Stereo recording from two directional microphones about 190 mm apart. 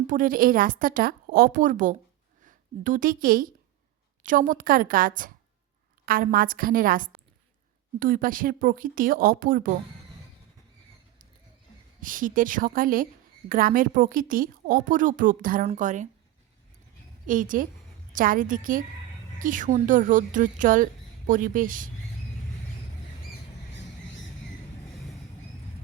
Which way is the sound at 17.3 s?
45° right (ahead or behind).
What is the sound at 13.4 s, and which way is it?
A woman's voice, 45° right (ahead or behind).